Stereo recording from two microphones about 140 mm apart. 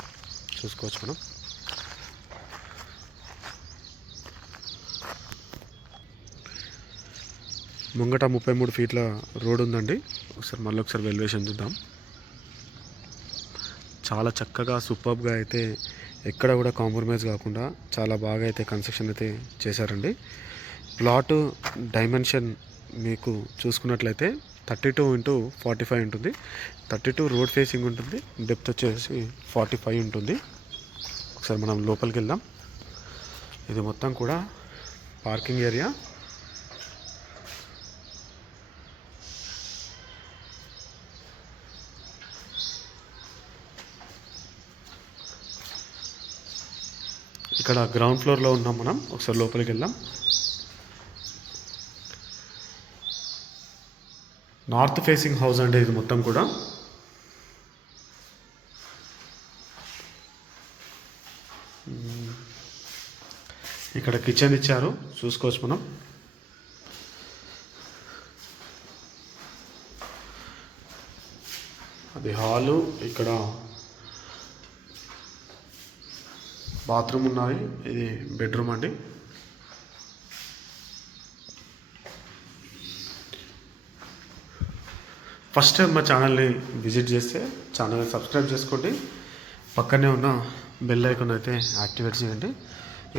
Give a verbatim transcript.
చూసుకోవచ్చు మనం. ముంగట ముప్పై మూడు ఫీట్ల రోడ్ ఉందండి. ఒకసారి మళ్ళీ ఒకసారి వెల్యువేషన్ చూద్దాం. చాలా చక్కగా సూపర్బ్గా అయితే ఎక్కడ కూడా కాంప్రమైజ్ కాకుండా చాలా బాగా అయితే కన్స్ట్రక్షన్ అయితే చేశారండి. ప్లాట్ డైమెన్షన్ మీకు చూసుకున్నట్లయితే thirty two into forty five ఉంటుంది. థర్టీ టూ రోడ్ ఫేసింగ్ ఉంటుంది. డెప్త్ వచ్చేసి ఫార్టీ ఫైవ్ ఉంటుంది. ఒకసారి మనం లోపలికి వెళ్దాం. ఇది మొత్తం కూడా పార్కింగ్ ఏరియా. ఇక్కడ గ్రౌండ్ ఫ్లోర్లో ఉన్నాం మనం. ఒకసారి లోపలికి వెళ్దాం. నార్త్ ఫేసింగ్ హౌస్ అంటే ఇది మొత్తం కూడా. ఇక్కడ కిచెన్ ఇచ్చారు, చూసుకోవచ్చు మనం. అది హాలు. ఇక్కడ బాత్రూమ్ ఉన్నాయి. ఇది బెడ్రూమ్ అండి. ఫస్ట్ టైం మా ఛానల్ని విజిట్ చేస్తే ఛానల్ని సబ్స్క్రైబ్ చేసుకోండి. పక్కనే ఉన్న బెల్ ఐకాన్ అయితే యాక్టివేట్ చేయండి.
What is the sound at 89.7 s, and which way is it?
A man's voice, centre (ahead or behind).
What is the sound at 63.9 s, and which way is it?
Speech, 5° left (ahead or behind).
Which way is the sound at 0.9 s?
5° right (ahead or behind).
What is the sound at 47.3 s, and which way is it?
Speech, 5° left (ahead or behind).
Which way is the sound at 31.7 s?
5° left (ahead or behind).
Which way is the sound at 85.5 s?
10° left (ahead or behind).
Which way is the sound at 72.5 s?
Centre (ahead or behind).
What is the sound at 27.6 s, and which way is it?
Speech, 10° left (ahead or behind).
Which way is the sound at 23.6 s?
15° left (ahead or behind).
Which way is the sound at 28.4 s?
20° left (ahead or behind).